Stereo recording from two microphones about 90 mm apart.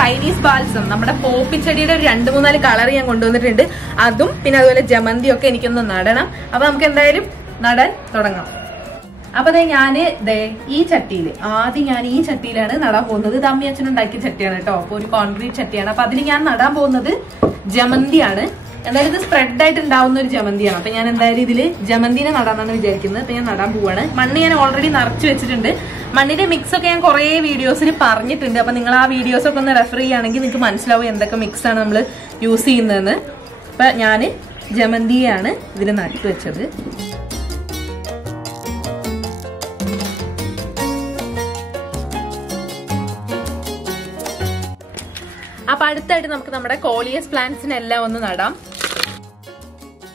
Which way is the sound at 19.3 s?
15° right (ahead or behind).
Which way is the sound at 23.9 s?
10° right (ahead or behind).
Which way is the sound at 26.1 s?
5° right (ahead or behind).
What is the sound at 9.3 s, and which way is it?
A woman's voice, 10° right (ahead or behind).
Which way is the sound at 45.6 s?
15° left (ahead or behind).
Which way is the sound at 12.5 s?
15° right (ahead or behind).